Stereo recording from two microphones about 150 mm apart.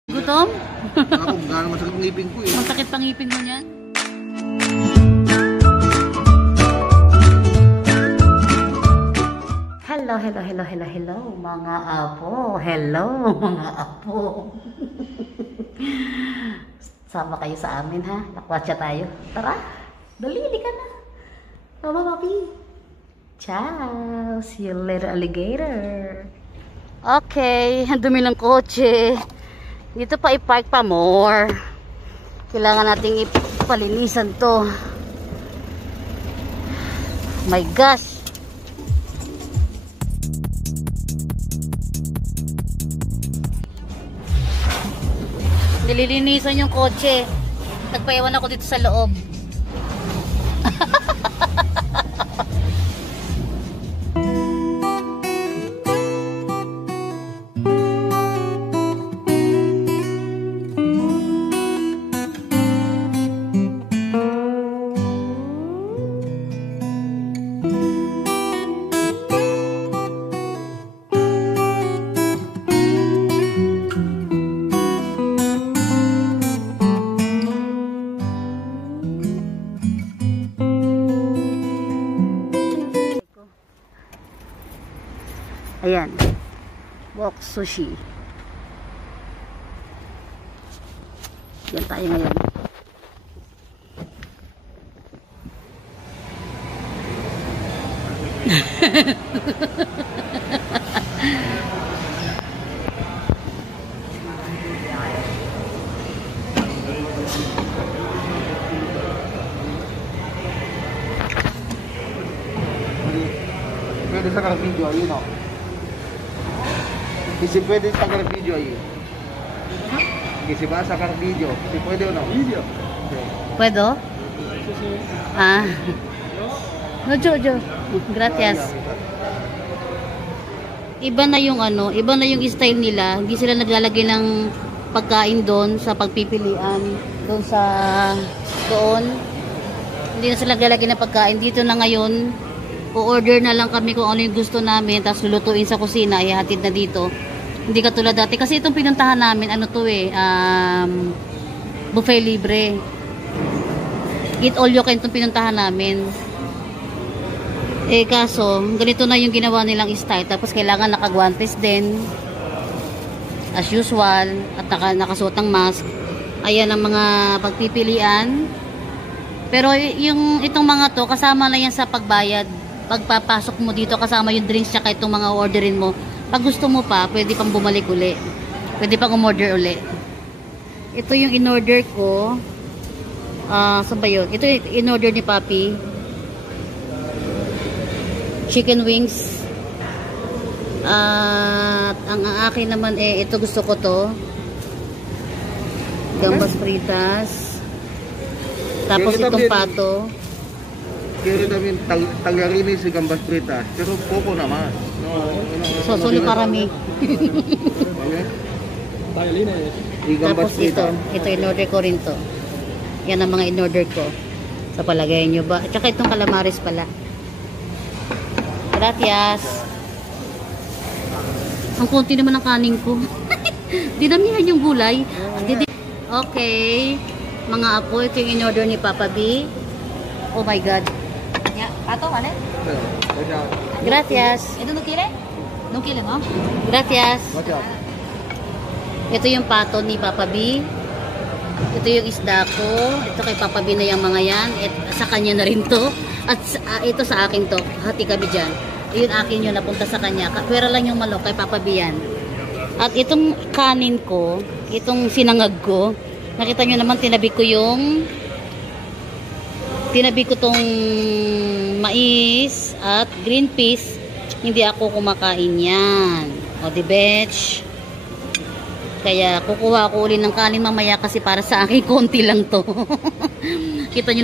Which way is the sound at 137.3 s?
15° left (ahead or behind).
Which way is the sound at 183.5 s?
15° right (ahead or behind).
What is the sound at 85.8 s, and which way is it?
Speech, 10° right (ahead or behind).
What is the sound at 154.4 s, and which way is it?
A woman's voice, 5° right (ahead or behind).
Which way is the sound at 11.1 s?
20° left (ahead or behind).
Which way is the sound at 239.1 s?
5° left (ahead or behind).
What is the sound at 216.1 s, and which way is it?
A woman's voice, 20° right (ahead or behind).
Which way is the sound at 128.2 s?
5° right (ahead or behind).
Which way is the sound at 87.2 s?
25° right (ahead or behind).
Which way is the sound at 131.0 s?
5° right (ahead or behind).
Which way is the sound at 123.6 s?
5° left (ahead or behind).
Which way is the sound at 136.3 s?
15° left (ahead or behind).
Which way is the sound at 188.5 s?
15° right (ahead or behind).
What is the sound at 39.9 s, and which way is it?
Music, centre (ahead or behind).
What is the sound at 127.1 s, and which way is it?
Speech, 10° left (ahead or behind).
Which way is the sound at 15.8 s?
5° left (ahead or behind).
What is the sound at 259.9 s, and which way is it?
Speech, 10° left (ahead or behind).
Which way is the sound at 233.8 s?
15° right (ahead or behind).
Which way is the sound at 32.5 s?
20° right (ahead or behind).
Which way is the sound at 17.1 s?
10° left (ahead or behind).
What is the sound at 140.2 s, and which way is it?
Speech, centre (ahead or behind).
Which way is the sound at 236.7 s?
5° right (ahead or behind).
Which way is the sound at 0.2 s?
10° right (ahead or behind).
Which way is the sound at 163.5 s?
5° right (ahead or behind).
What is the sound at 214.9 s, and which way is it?
Speech, 10° right (ahead or behind).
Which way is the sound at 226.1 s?
5° right (ahead or behind).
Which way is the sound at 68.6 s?
Centre (ahead or behind).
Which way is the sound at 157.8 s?
Centre (ahead or behind).